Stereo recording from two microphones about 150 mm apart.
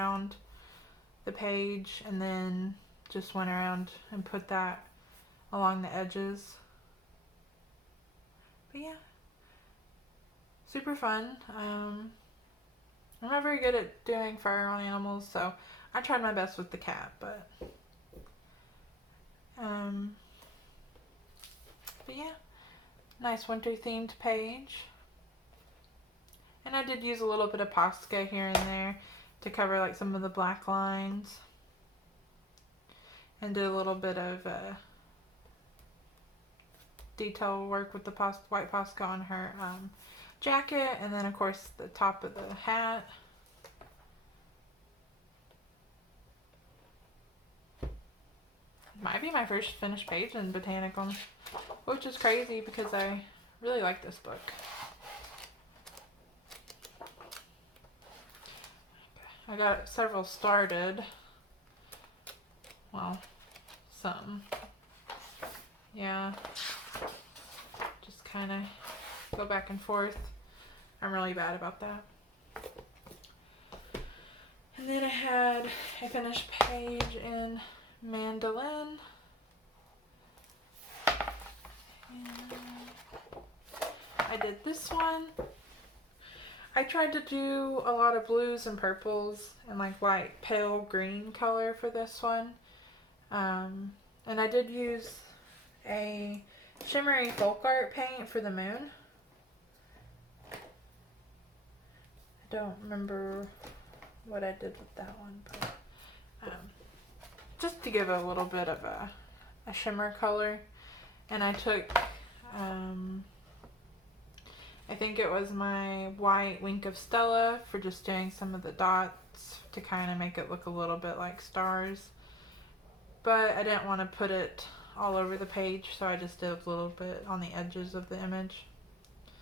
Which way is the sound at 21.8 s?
25° left (ahead or behind).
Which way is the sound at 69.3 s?
30° left (ahead or behind).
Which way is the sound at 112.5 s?
35° left (ahead or behind).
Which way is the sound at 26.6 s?
25° left (ahead or behind).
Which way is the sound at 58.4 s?
35° left (ahead or behind).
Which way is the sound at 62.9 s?
40° left (ahead or behind).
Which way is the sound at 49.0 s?
35° left (ahead or behind).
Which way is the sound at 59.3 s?
30° left (ahead or behind).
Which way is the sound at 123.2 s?
25° left (ahead or behind).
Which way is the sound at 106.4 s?
35° left (ahead or behind).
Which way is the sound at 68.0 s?
35° left (ahead or behind).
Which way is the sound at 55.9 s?
5° left (ahead or behind).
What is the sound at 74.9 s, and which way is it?
Speech, 50° left (ahead or behind).